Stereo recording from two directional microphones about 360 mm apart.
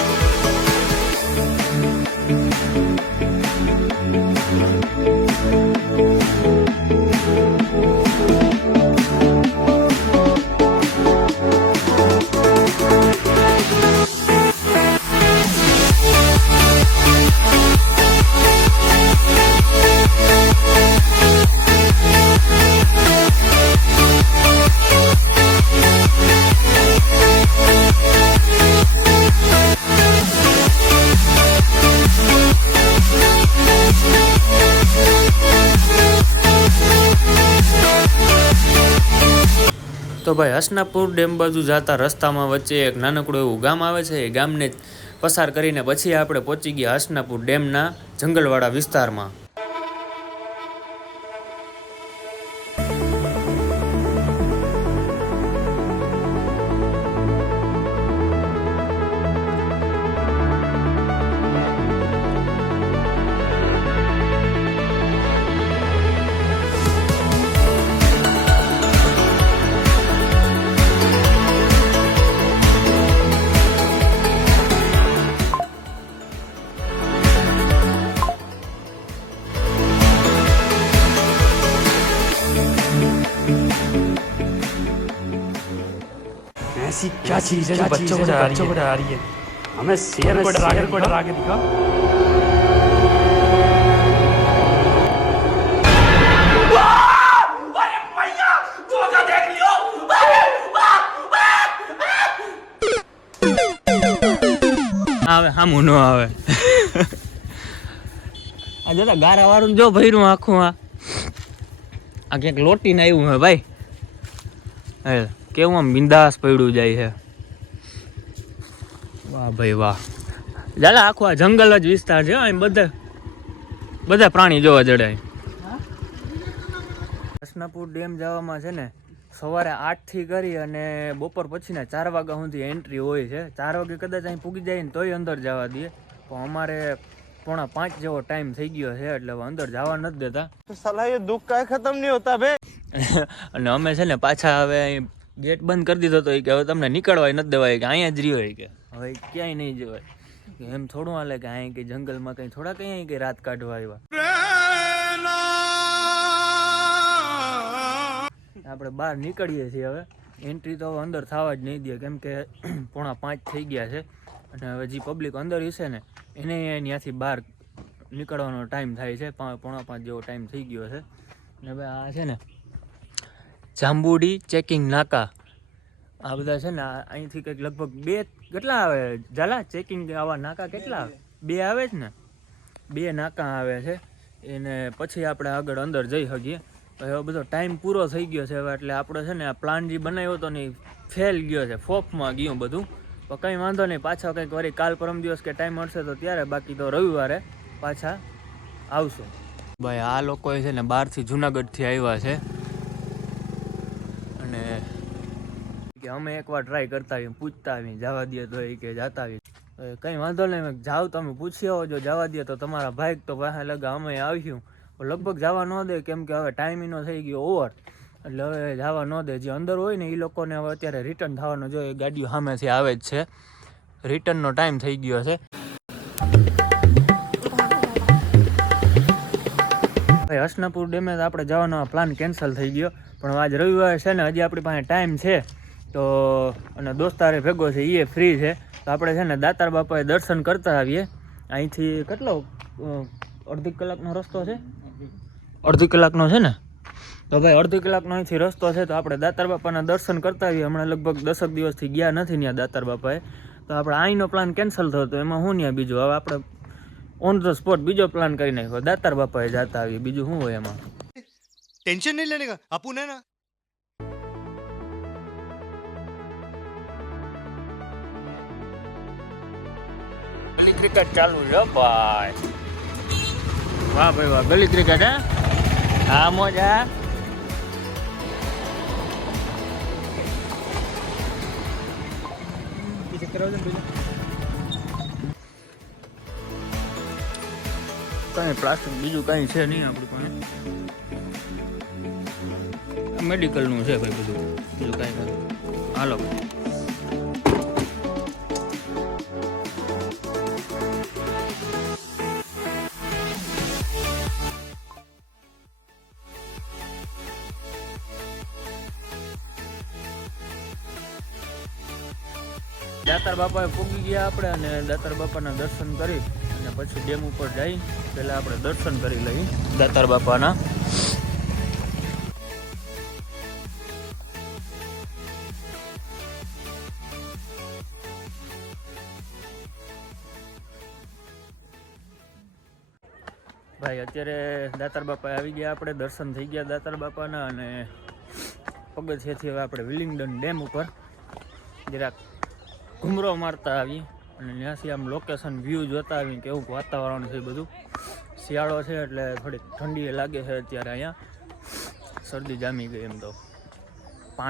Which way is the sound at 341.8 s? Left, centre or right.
Centre.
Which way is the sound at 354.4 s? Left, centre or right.
Centre.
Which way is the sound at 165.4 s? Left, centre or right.
Centre.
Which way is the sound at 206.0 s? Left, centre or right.
Centre.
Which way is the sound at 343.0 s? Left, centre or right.
Centre.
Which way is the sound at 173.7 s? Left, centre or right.
Centre.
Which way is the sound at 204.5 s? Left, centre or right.
Centre.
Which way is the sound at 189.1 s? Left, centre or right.
Centre.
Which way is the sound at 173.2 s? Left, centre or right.
Centre.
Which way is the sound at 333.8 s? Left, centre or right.
Centre.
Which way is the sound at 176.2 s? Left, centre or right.
Centre.